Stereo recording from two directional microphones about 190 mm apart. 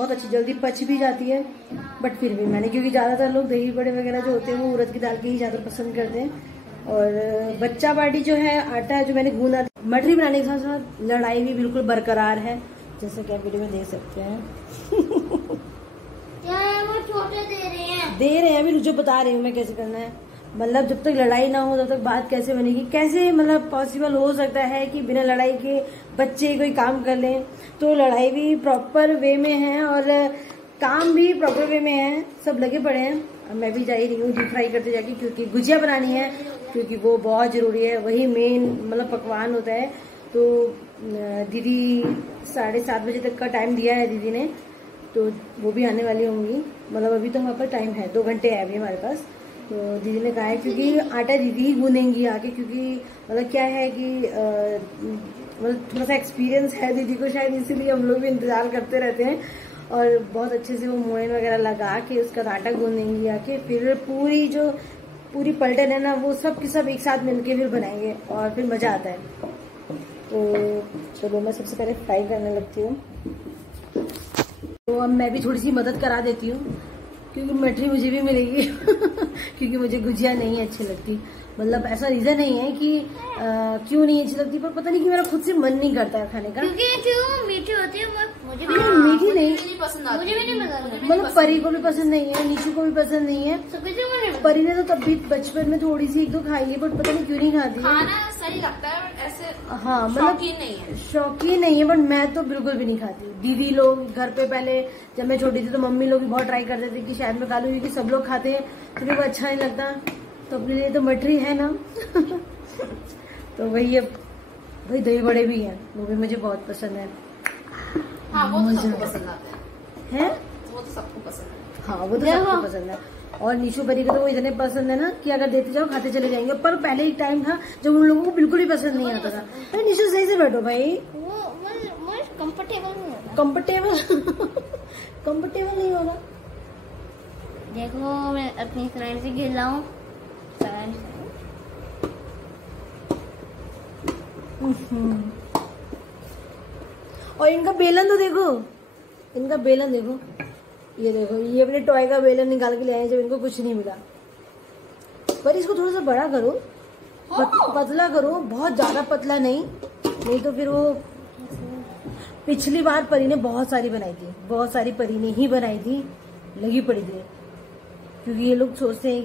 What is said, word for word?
बहुत अच्छी जल्दी पच भी जाती है। बट फिर भी मैंने, क्योंकि ज़्यादातर लोग दही बड़े वगैरह जो होते हैं वो उड़द की दाल के ही ज़्यादा पसंद करते हैं। और बच्चा बाटी जो है आटा है जो मैंने गूंदा, मटरी बनाने के साथ साथ लड़ाई भी बिल्कुल बरकरार है, जैसे कि आप वीडियो में देख सकते हैं। यार वो छोटे दे रहे हैं दे रहे हैं अभी जो बता रही हूँ मैं कैसे करना है। मतलब जब तक लड़ाई ना हो तब तक बात कैसे बनेगी, कैसे मतलब पॉसिबल हो सकता है कि बिना लड़ाई के बच्चे कोई काम कर लें। तो लड़ाई भी प्रॉपर वे में है और काम भी प्रॉपर वे में है, सब लगे पड़े हैं। अब मैं भी जा ही रही हूँ डीप फ्राई करते जाके, क्योंकि गुजिया बनानी है, क्योंकि वो बहुत ज़रूरी है, वही मेन मतलब पकवान होता है। तो दीदी साढ़े सात बजे तक का टाइम दिया है दीदी ने, तो वो भी आने वाली होंगी। मतलब अभी तो हमारे पास टाइम है, दो घंटे है अभी हमारे पास। तो दीदी ने कहा है क्योंकि आटा दीदी ही गूंदेंगी आके, क्योंकि मतलब क्या है कि मतलब थोड़ा सा एक्सपीरियंस है दीदी को शायद, इसीलिए हम लोग भी इंतज़ार करते रहते हैं। और बहुत अच्छे से वो मोयन वगैरह लगा के उसका आटा गूंदेंगी आके, फिर पूरी जो पूरी पलटन है ना वो सब के सब एक साथ मिलके फिर बनाएंगे और फिर मज़ा आता है। तो चलो मैं सबसे पहले फ्राई करने लगती हूँ। तो अब मैं भी थोड़ी सी मदद करा देती हूँ, क्योंकि मटरी मुझे भी मिलेगी क्योंकि मुझे गुजिया नहीं अच्छी लगती। मतलब ऐसा रीजन नहीं है कि आ, क्यों नहीं अच्छी लगती, पर पता नहीं कि मेरा खुद से मन नहीं करता है खाने का, क्योंकि जो मीठी होती है मुझे भी नहीं, मीठी नहीं पसंद आती, मुझे भी नहीं पसंद। मतलब परी को भी पसंद नहीं है, नीचू को भी पसंद नहीं है। परी ने तो तब भी बचपन में थोड़ी सी एक दो खाई है, बट पता नहीं क्यों नहीं खाती है। सही लगता है बट ऐसे हाँ मतलब नहीं है, शौकीन नहीं है। बट मैं तो बिल्कुल भी नहीं खाती। दीदी लोग घर पे पहले जब मैं छोटी थी तो मम्मी लोग भी बहुत ट्राई करते थे कि शायद मैं खा लूँ, क्योंकि सब लोग खाते हैं तो मेरे को अच्छा नहीं लगता। तो अपने लिए तो मटरी है ना तो वही अब वही दही बड़े भी हैं, वो भी मुझे बहुत पसंद है। हाँ, वो तो सबको पसंद आते हैं, वो तो सबको पसंद है। हाँ वो तो सबको पसंद है। और नीशू परी को तो वो इतने पसंद है ना कि अगर देते जाओ खाते चले जाएंगे। पर पहले एक टाइम था जब उन लोगों को बिल्कुल ही पसंद नहीं आता था। अरे नीशू सही से बैठो भाई, कंफर्टेबल नहीं होगा। कंफर्टेबल कंफर्टेबल नहीं होगा। देखो मैं अपनी फ्रेंड से गिर लाऊं। और इनका बेलन तो देखो, इनका बेलन देखो, ये देखो, ये अपने टॉय का बेलन निकाल के ले आए जब इनको कुछ नहीं मिला। पर इसको थोड़ा सा बड़ा करो, पत, पतला करो, बहुत ज्यादा पतला नहीं, नहीं तो फिर वो पिछली बार परी ने बहुत सारी बनाई थी, बहुत सारी परी ने ही बनाई थी, लगी पड़ी थी, क्योंकि ये लोग सोचते हैं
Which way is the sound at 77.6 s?
20° left (ahead or behind).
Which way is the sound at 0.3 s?
15° left (ahead or behind).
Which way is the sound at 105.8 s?
15° left (ahead or behind).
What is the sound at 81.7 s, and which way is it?
A woman's voice, 15° left (ahead or behind).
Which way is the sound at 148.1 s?
10° left (ahead or behind).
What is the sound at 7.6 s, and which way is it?
A woman's voice, 10° left (ahead or behind).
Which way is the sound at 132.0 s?
35° right (ahead or behind).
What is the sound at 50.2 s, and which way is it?
A woman's voice, 15° left (ahead or behind).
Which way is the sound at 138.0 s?
Centre (ahead or behind).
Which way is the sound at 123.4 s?
15° left (ahead or behind).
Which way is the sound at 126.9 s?
15° left (ahead or behind).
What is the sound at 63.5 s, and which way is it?
A woman's voice, 15° left (ahead or behind).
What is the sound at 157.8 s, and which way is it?
A woman's voice, 20° left (ahead or behind).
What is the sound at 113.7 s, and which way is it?
A woman's voice, 15° left (ahead or behind).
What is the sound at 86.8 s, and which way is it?
A woman's voice, 45° right (ahead or behind).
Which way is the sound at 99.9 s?
15° left (ahead or behind).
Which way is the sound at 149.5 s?
25° left (ahead or behind).